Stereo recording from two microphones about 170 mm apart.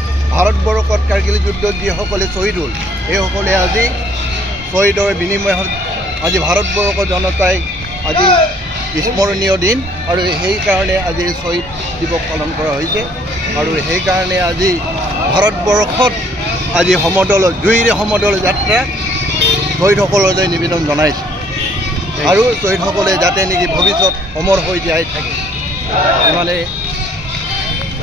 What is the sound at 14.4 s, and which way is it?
Speech, 20° right (ahead or behind).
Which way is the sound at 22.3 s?
20° right (ahead or behind).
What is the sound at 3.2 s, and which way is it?
Speech, 15° right (ahead or behind).